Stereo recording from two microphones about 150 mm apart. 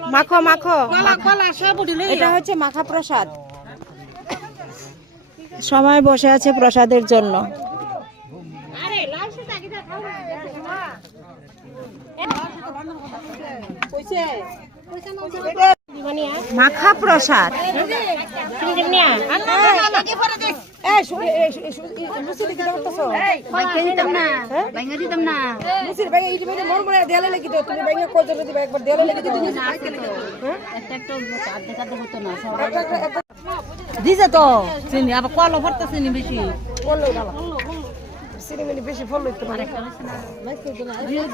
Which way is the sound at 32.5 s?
15° left (ahead or behind).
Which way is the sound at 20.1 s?
65° right (ahead or behind).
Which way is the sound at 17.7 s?
60° right (ahead or behind).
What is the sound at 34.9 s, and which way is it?
A man's voice, 5° right (ahead or behind).